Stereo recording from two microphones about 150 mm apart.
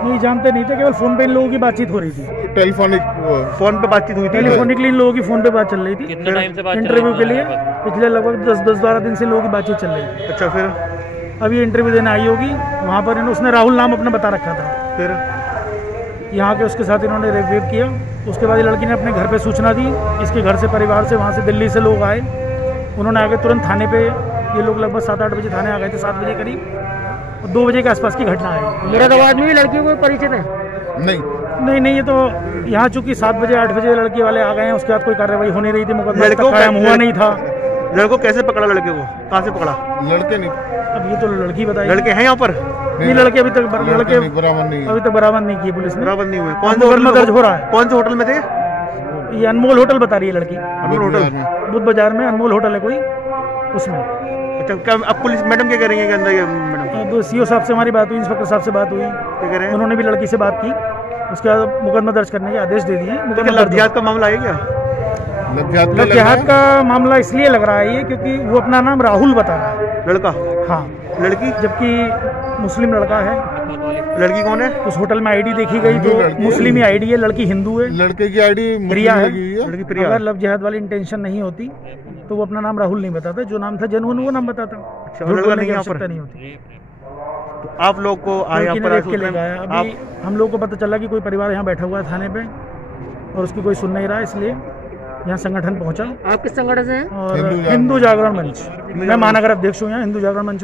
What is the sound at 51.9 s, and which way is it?
A man's voice, 5° left (ahead or behind).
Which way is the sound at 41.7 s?
5° left (ahead or behind).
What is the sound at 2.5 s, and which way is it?
Speech, 60° left (ahead or behind).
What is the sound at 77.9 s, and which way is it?
Speech, 70° left (ahead or behind).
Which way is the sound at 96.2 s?
90° right.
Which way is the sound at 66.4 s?
10° left (ahead or behind).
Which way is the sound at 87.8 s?
10° left (ahead or behind).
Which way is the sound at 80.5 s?
5° left (ahead or behind).